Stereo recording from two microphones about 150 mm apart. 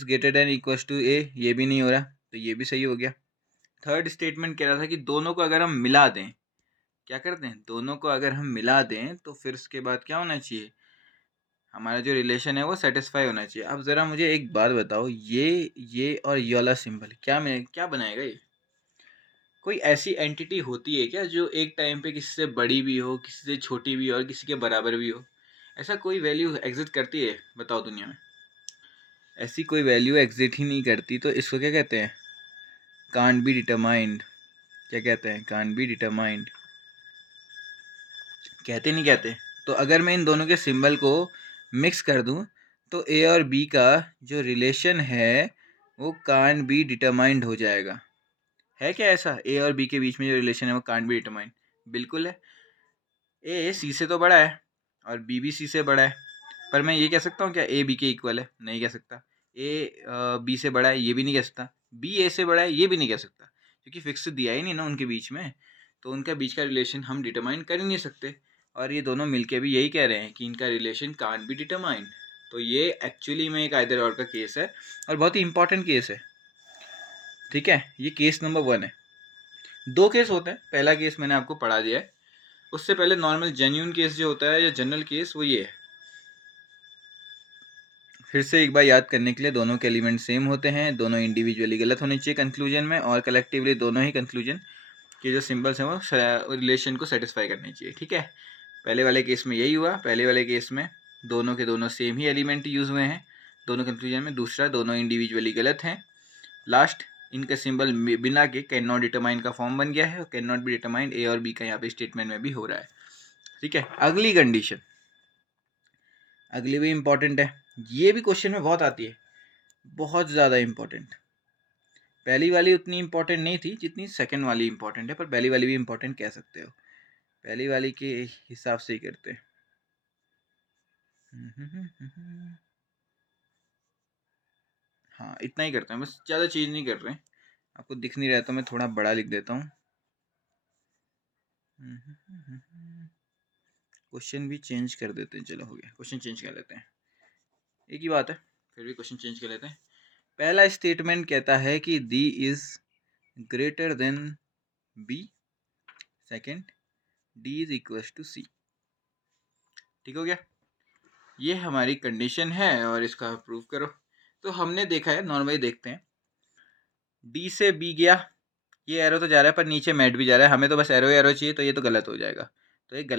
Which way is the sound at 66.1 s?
50° right (ahead or behind).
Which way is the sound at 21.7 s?
35° right (ahead or behind).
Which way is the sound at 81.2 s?
50° right (ahead or behind).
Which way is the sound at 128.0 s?
90° right.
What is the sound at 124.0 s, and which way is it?
Speech, 85° right.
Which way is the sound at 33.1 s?
90° right.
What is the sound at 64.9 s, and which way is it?
Speech, 65° right (ahead or behind).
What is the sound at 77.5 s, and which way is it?
Speech, 90° right.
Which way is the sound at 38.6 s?
70° right (ahead or behind).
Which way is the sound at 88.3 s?
65° right (ahead or behind).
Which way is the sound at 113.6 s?
60° right (ahead or behind).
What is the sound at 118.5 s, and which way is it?
Speech, 90° right.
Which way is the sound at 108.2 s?
55° right (ahead or behind).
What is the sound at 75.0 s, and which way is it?
Speech, 90° right.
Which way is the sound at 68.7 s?
65° right (ahead or behind).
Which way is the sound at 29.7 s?
90° right.